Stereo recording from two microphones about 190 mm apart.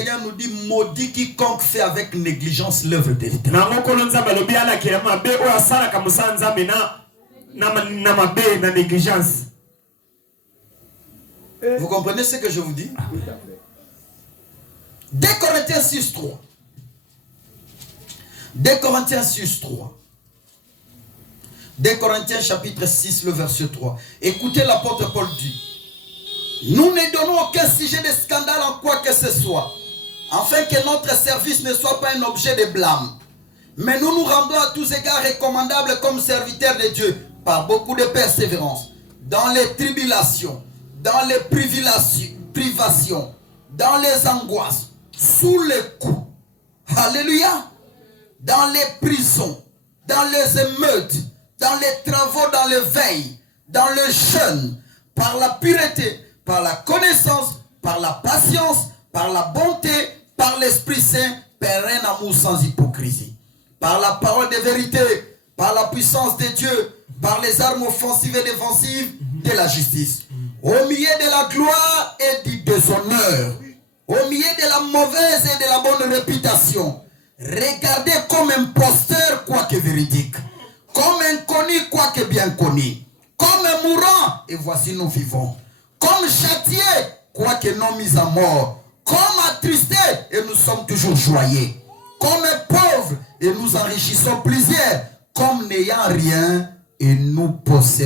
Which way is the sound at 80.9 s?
60° left (ahead or behind).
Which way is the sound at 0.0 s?
60° left (ahead or behind).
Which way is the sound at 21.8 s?
60° left (ahead or behind).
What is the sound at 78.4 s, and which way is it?
Music, 60° left (ahead or behind).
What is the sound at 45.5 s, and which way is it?
A man's voice, 60° left (ahead or behind).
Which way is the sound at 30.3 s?
60° left (ahead or behind).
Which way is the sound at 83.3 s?
60° left (ahead or behind).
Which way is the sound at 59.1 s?
60° left (ahead or behind).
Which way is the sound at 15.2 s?
60° left (ahead or behind).